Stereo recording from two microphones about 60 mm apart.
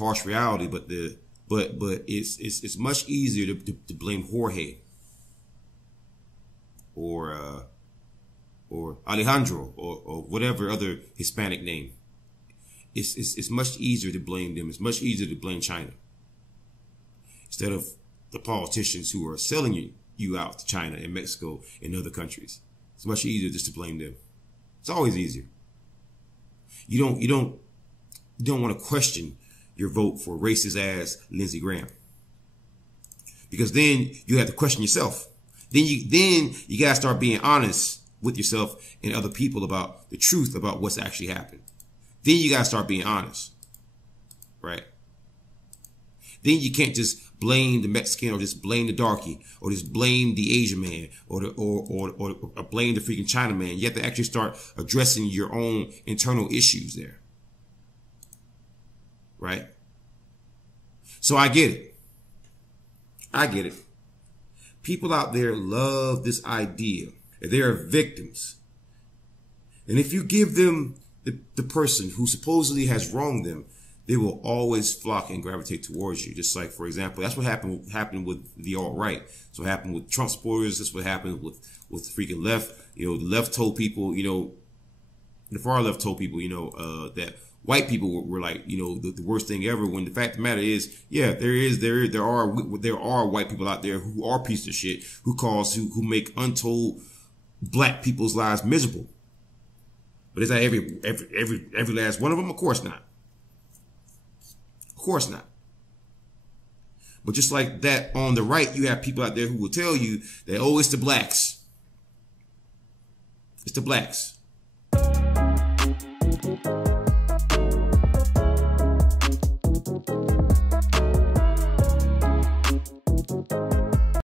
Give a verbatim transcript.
harsh reality, but the but but it's it's it's much easier to, to, to blame Jorge or uh, or Alejandro or, or whatever other Hispanic name. It's, it's it's much easier to blame them. It's much easier to blame China instead of the politicians who are selling you, you out to China and Mexico and other countries. It's much easier just to blame them. It's always easier. You don't you don't you don't want to question your vote for racist ass Lindsey Graham, because then you have to question yourself. Then you then you gotta start being honest with yourself and other people about the truth about what's actually happened. Then you gotta start being honest, right? Then you can't just blame the Mexican or just blame the darky or just blame the Asian man or the, or, or, or, or blame the freaking China man. You have to actually start addressing your own internal issues there, right? So I get it. I get it. People out there love this idea that they are victims. And if you give them the, the person who supposedly has wronged them, they will always flock and gravitate towards you. Just like, for example, that's what happened happened with the alt-right. That's what happened with Trump supporters. That's what happened with, with the freaking left. You know, the left told people, you know, the far left told people, you know, uh, that white people were, were like, you know, the, the worst thing ever. When the fact of the matter is, yeah, there is, there, there are, there are white people out there who are pieces of shit, who cause, who, who make untold black people's lives miserable. But is that every, every, every, every last one of them? Of course not. Of course not. But just like that, on the right, you have people out there who will tell you that, oh, it's the blacks. It's the blacks.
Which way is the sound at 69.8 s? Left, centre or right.
Centre.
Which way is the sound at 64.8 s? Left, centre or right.
Centre.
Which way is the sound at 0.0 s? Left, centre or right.
Centre.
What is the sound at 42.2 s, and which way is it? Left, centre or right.
Speech, centre.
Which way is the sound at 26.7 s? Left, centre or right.
Centre.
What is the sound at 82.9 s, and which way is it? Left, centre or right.
Speech, centre.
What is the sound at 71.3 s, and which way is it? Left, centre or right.
Speech, left.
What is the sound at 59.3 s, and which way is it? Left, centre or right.
Speech, centre.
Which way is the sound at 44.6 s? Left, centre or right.
Centre.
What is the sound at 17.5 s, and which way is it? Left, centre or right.
Speech, centre.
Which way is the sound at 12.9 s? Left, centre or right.
Centre.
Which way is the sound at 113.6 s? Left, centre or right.
Centre.